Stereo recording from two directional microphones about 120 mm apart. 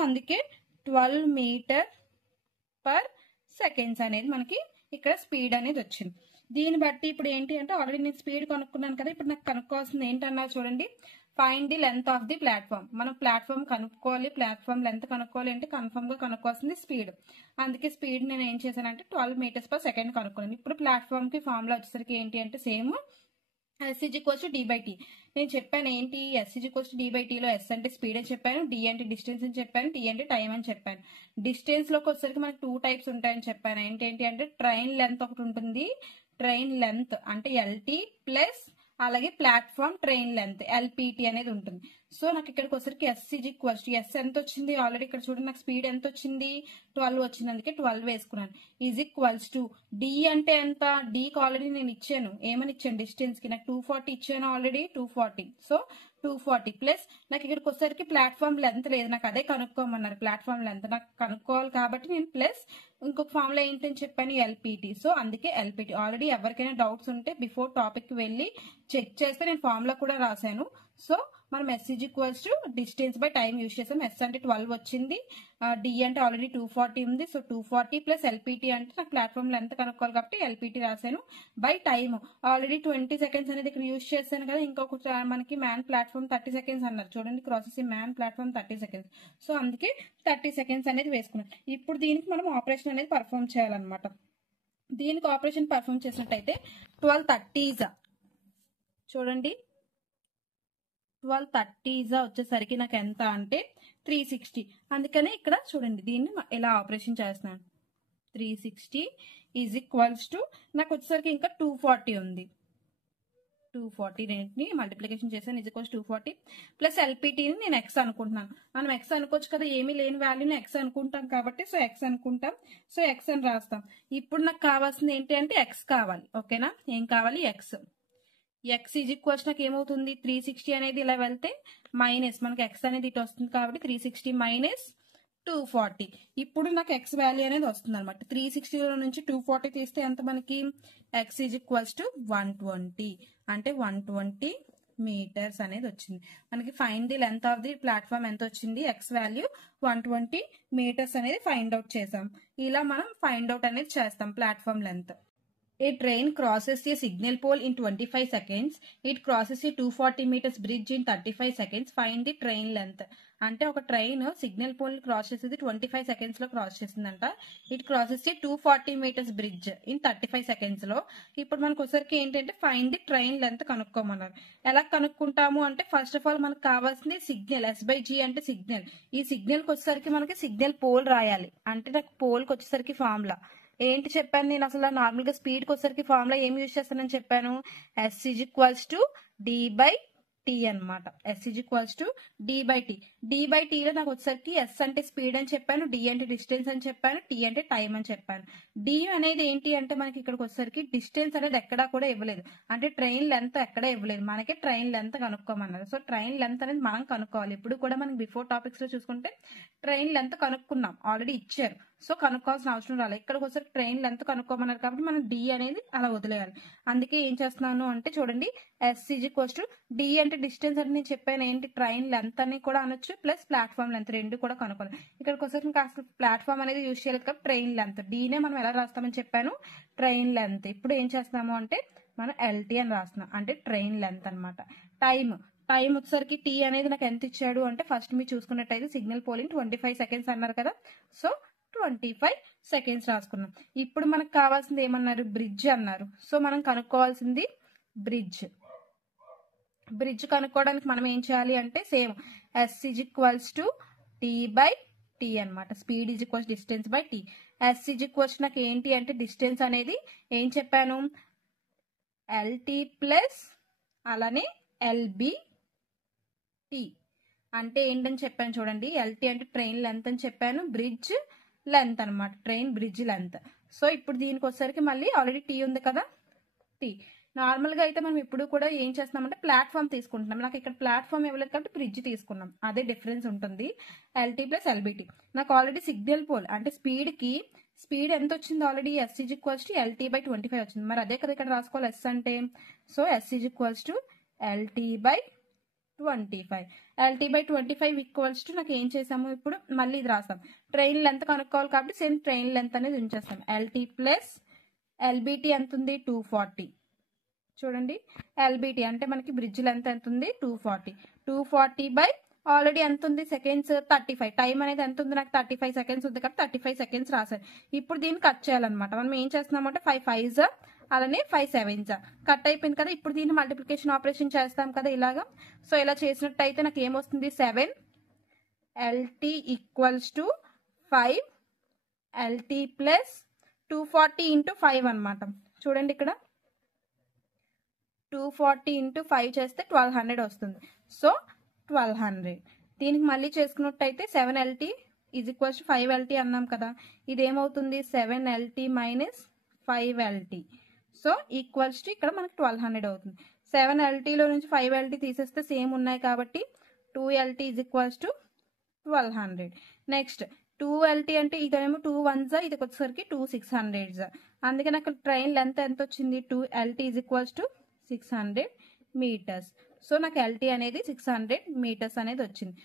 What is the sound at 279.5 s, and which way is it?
A woman's voice, 30° right (ahead or behind).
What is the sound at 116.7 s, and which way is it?
A woman's voice, 35° right (ahead or behind).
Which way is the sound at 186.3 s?
25° right (ahead or behind).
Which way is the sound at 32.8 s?
30° right (ahead or behind).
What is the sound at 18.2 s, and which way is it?
A woman's voice, 40° right (ahead or behind).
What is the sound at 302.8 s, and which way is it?
A woman's voice, 30° right (ahead or behind).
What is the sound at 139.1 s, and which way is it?
A woman's voice, 50° right (ahead or behind).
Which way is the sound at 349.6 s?
25° right (ahead or behind).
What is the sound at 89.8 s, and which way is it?
A woman's voice, 45° right (ahead or behind).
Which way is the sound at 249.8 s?
25° right (ahead or behind).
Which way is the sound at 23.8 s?
45° right (ahead or behind).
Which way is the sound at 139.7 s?
45° right (ahead or behind).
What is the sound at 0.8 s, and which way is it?
A woman's voice, 35° right (ahead or behind).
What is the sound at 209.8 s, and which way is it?
Speech, 25° right (ahead or behind).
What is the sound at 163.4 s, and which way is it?
Speech, 35° right (ahead or behind).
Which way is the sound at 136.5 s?
50° right (ahead or behind).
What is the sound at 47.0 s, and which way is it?
A child's voice, 35° right (ahead or behind).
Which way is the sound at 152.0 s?
35° right (ahead or behind).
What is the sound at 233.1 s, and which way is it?
Speech, 25° right (ahead or behind).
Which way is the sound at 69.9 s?
35° right (ahead or behind).